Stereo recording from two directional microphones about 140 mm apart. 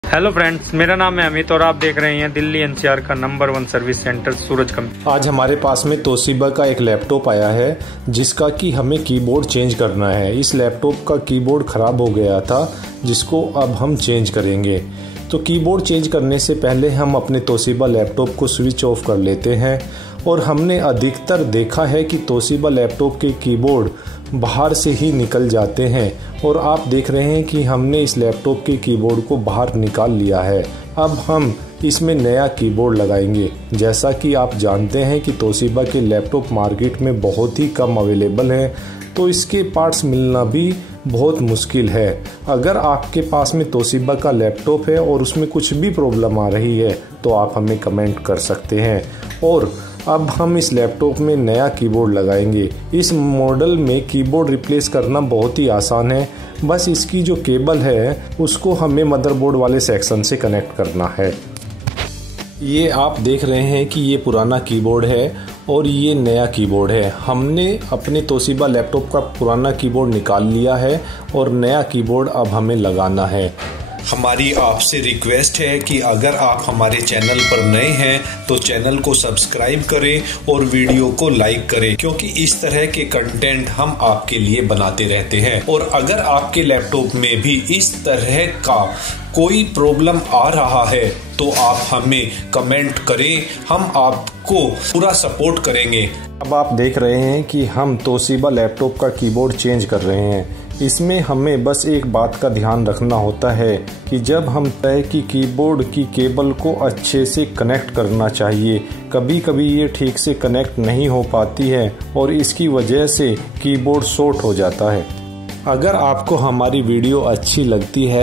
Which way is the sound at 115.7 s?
45° right (ahead or behind).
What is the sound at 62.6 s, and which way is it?
Speech, 35° right (ahead or behind).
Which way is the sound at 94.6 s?
45° right (ahead or behind).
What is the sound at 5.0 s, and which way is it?
Speech, 45° right (ahead or behind).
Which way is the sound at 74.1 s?
55° right (ahead or behind).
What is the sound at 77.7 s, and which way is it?
Speech, 50° right (ahead or behind).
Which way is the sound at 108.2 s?
15° right (ahead or behind).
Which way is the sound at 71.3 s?
35° right (ahead or behind).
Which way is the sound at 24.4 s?
30° right (ahead or behind).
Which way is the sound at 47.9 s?
20° right (ahead or behind).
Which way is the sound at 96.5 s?
20° right (ahead or behind).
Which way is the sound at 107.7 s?
5° right (ahead or behind).